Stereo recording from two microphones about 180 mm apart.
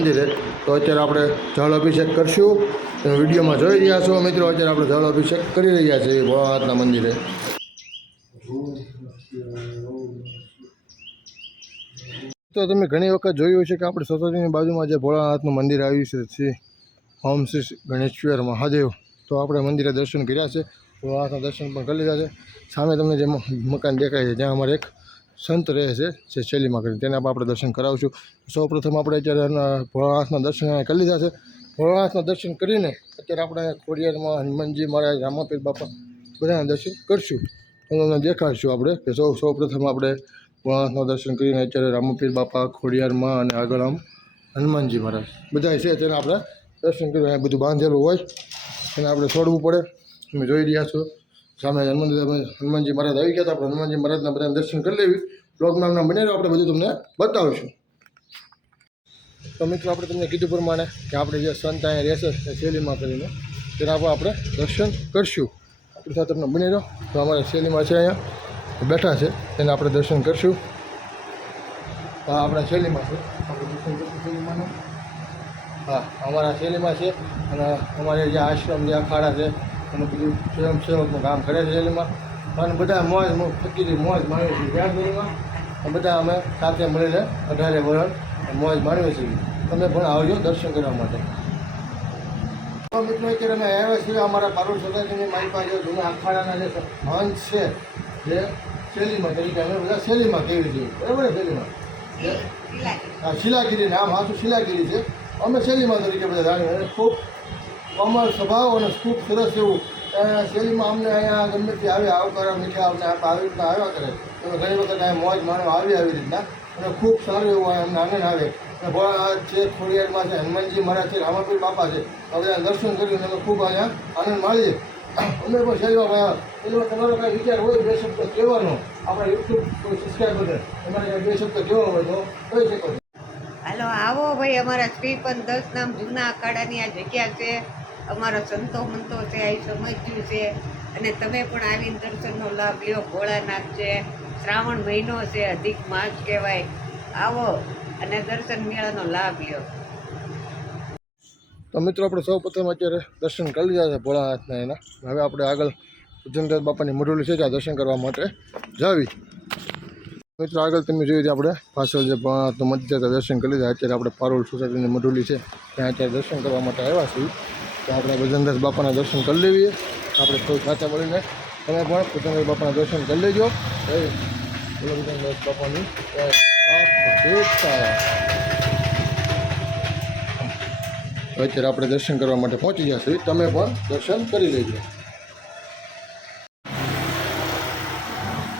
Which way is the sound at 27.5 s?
30° left (ahead or behind).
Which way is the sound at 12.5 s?
5° left (ahead or behind).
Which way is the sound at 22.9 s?
10° right (ahead or behind).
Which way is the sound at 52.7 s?
5° left (ahead or behind).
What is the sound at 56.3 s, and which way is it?
Speech, 55° left (ahead or behind).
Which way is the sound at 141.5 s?
55° right (ahead or behind).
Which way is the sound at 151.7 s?
10° left (ahead or behind).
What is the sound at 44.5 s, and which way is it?
A man's voice, 25° right (ahead or behind).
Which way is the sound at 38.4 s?
30° left (ahead or behind).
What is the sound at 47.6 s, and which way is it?
Speech, 20° left (ahead or behind).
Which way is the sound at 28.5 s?
35° left (ahead or behind).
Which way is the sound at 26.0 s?
10° left (ahead or behind).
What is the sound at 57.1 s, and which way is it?
Speech, centre (ahead or behind).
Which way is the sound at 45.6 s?
45° left (ahead or behind).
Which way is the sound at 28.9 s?
20° left (ahead or behind).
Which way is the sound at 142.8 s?
Centre (ahead or behind).